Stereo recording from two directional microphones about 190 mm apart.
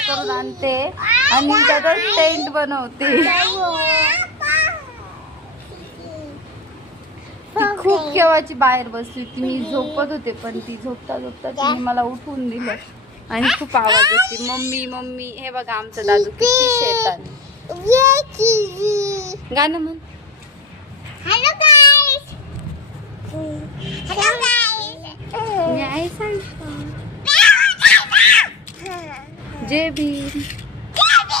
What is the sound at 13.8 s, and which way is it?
Speech, 20° right (ahead or behind).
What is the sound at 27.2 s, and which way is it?
Screaming, 5° left (ahead or behind).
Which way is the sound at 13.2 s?
Centre (ahead or behind).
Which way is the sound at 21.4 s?
20° left (ahead or behind).